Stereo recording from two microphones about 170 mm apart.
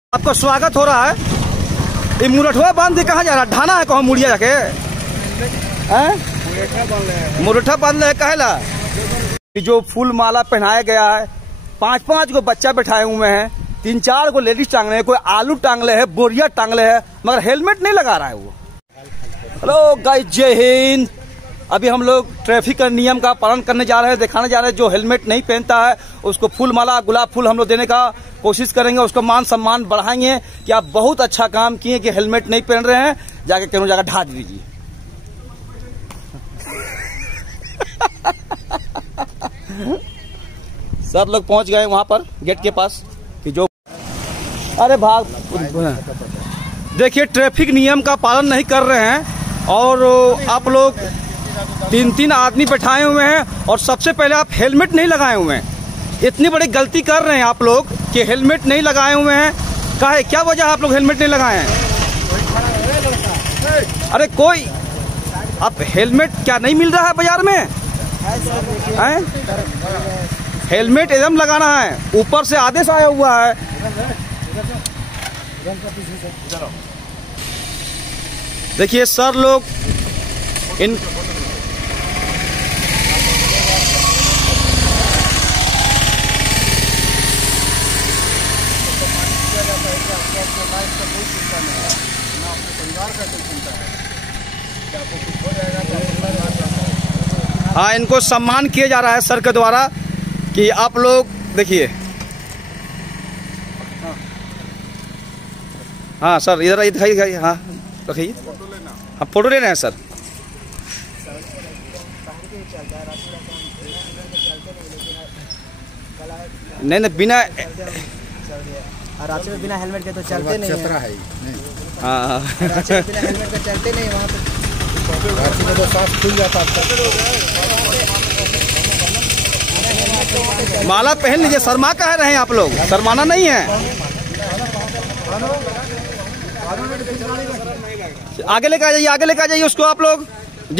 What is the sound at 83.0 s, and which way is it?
Vehicle, 60° right (ahead or behind).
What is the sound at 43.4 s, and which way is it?
Speech, 10° right (ahead or behind).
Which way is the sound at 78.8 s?
Centre (ahead or behind).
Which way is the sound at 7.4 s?
5° left (ahead or behind).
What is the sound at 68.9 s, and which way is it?
Speech, 15° left (ahead or behind).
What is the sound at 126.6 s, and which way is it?
Vehicle, 45° right (ahead or behind).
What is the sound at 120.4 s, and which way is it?
Speech, 70° left (ahead or behind).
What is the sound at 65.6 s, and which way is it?
Speech, 5° left (ahead or behind).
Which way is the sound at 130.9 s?
5° left (ahead or behind).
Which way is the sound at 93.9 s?
90° left.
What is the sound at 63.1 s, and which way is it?
Vehicle, 50° left (ahead or behind).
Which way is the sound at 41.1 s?
35° right (ahead or behind).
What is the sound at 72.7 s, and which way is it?
Speech, 25° left (ahead or behind).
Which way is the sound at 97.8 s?
Centre (ahead or behind).